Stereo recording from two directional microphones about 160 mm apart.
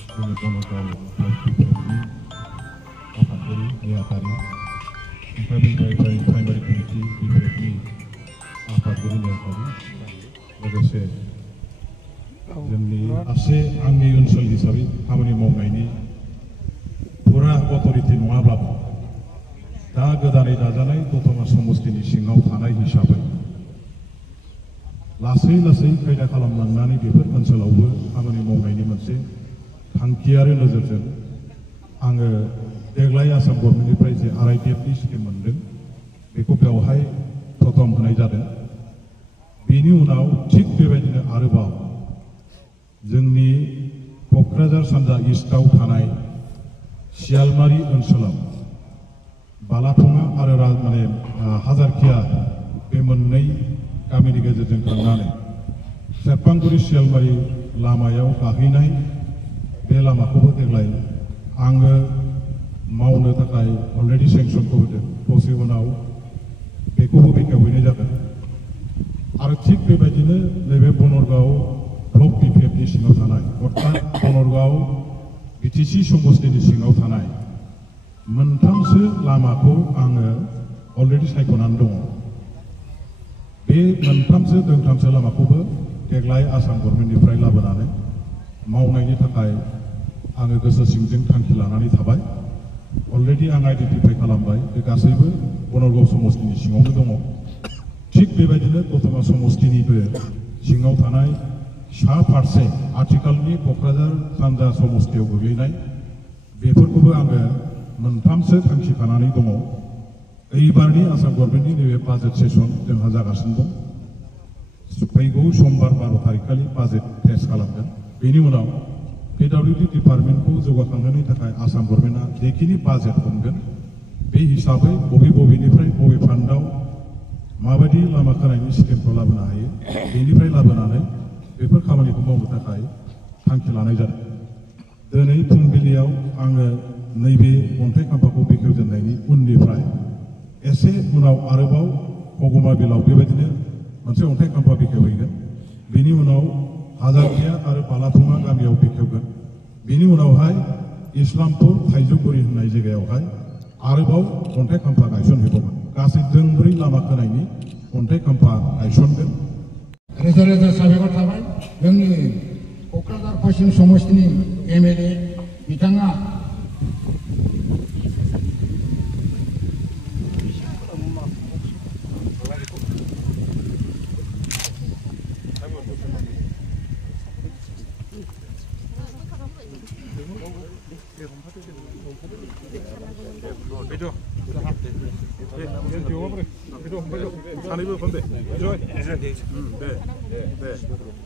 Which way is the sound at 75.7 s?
10° right (ahead or behind).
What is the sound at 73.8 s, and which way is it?
Cough, 50° right (ahead or behind).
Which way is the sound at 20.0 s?
20° right (ahead or behind).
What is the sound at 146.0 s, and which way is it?
A man's voice, 20° right (ahead or behind).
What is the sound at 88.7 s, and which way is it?
A man's voice, 5° right (ahead or behind).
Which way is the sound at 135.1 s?
15° right (ahead or behind).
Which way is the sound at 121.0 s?
15° right (ahead or behind).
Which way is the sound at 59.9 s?
10° right (ahead or behind).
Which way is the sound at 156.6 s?
5° right (ahead or behind).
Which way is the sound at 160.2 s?
5° right (ahead or behind).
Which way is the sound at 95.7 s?
10° right (ahead or behind).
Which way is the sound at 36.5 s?
10° right (ahead or behind).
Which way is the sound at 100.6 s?
10° right (ahead or behind).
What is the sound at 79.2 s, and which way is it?
A man's voice, 10° right (ahead or behind).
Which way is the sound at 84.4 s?
10° right (ahead or behind).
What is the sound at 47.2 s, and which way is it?
A man's voice, 10° right (ahead or behind).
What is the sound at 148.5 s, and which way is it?
A man's voice, 20° right (ahead or behind).